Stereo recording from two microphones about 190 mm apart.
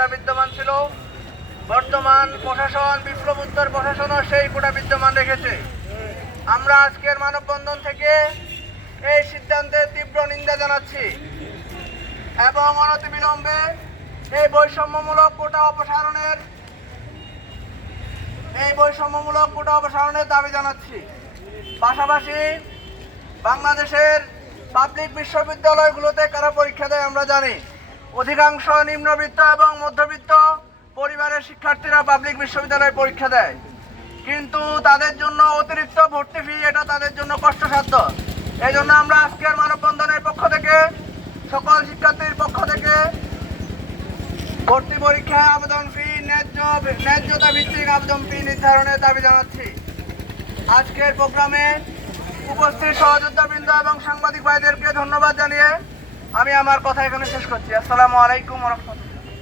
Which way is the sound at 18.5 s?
20° right (ahead or behind).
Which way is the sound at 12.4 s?
20° right (ahead or behind).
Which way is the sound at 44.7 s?
30° right (ahead or behind).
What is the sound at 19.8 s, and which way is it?
A man's voice, 15° right (ahead or behind).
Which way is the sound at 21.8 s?
10° right (ahead or behind).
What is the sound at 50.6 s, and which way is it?
Speech, 50° right (ahead or behind).